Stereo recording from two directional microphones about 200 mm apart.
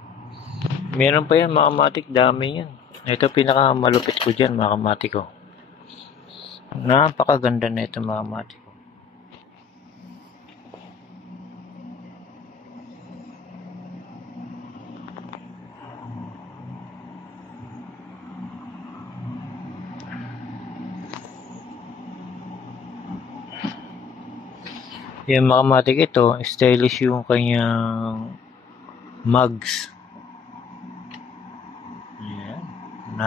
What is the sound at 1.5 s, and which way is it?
Speech, 40° left (ahead or behind).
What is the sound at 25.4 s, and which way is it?
Speech, 10° left (ahead or behind).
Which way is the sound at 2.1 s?
25° left (ahead or behind).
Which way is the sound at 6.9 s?
25° left (ahead or behind).